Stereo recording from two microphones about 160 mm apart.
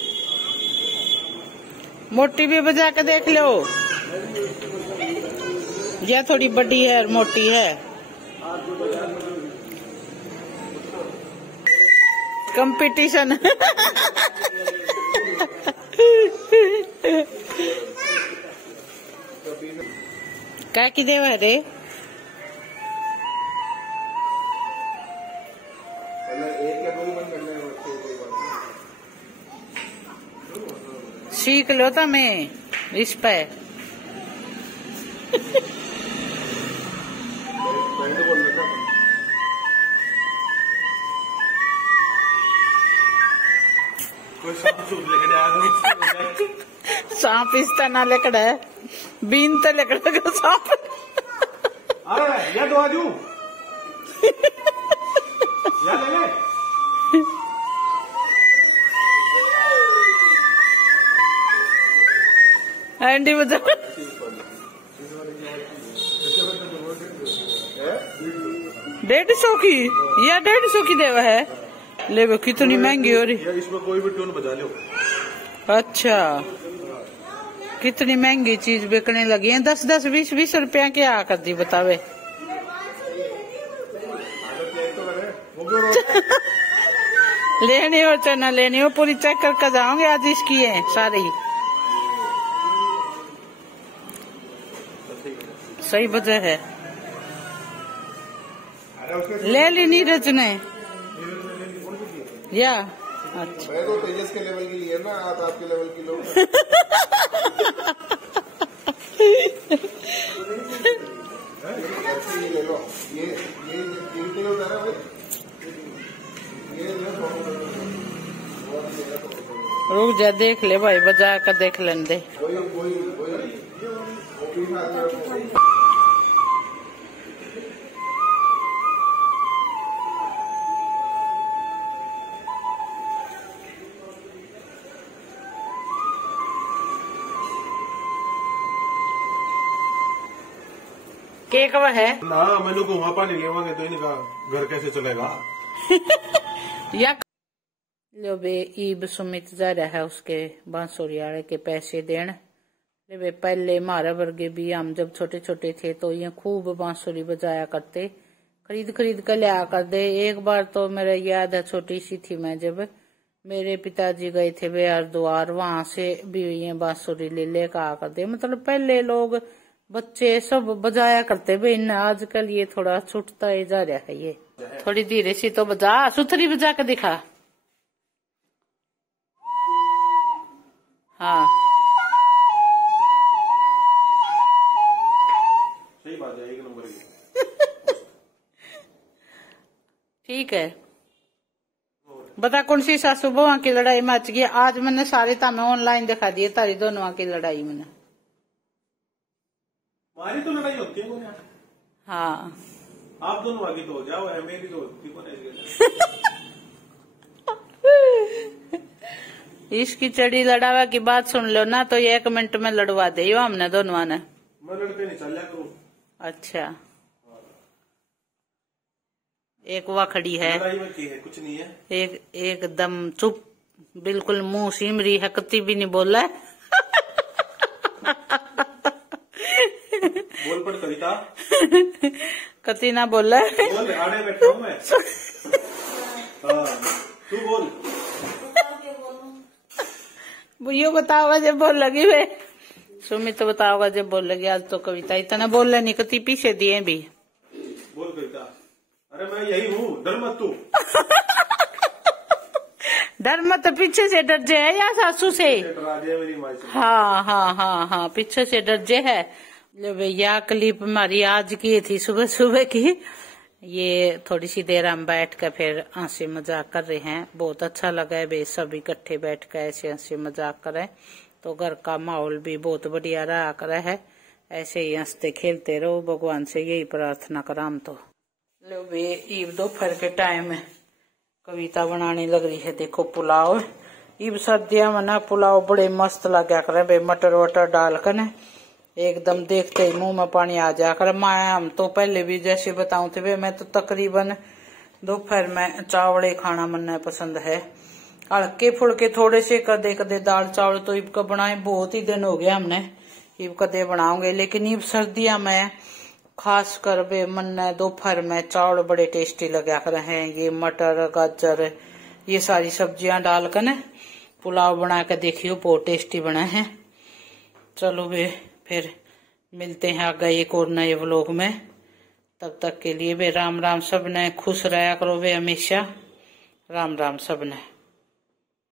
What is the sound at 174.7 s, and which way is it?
A woman's voice, 10° left (ahead or behind).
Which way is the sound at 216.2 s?
15° left (ahead or behind).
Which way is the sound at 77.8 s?
15° left (ahead or behind).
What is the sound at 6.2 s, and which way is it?
Speech, 45° left (ahead or behind).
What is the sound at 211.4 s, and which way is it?
Speech, 10° left (ahead or behind).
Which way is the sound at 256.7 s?
10° left (ahead or behind).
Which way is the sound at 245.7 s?
15° left (ahead or behind).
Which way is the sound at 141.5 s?
5° left (ahead or behind).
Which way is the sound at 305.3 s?
20° left (ahead or behind).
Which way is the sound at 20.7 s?
35° left (ahead or behind).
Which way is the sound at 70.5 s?
10° left (ahead or behind).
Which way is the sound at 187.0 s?
20° left (ahead or behind).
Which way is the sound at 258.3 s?
10° left (ahead or behind).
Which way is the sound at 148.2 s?
15° right (ahead or behind).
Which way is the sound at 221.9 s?
5° right (ahead or behind).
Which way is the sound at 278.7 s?
15° left (ahead or behind).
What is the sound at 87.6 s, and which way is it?
Speech, 15° left (ahead or behind).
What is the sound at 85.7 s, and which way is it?
Speech, 25° left (ahead or behind).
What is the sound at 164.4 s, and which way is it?
Speech, 15° right (ahead or behind).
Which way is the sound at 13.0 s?
25° left (ahead or behind).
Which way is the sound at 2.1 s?
20° left (ahead or behind).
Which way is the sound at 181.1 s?
5° left (ahead or behind).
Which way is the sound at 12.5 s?
10° left (ahead or behind).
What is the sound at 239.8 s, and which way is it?
A woman's voice, 30° left (ahead or behind).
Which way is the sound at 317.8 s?
5° left (ahead or behind).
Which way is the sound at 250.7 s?
15° left (ahead or behind).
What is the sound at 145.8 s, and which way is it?
Speech, 35° left (ahead or behind).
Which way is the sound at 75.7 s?
15° left (ahead or behind).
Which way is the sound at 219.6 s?
Centre (ahead or behind).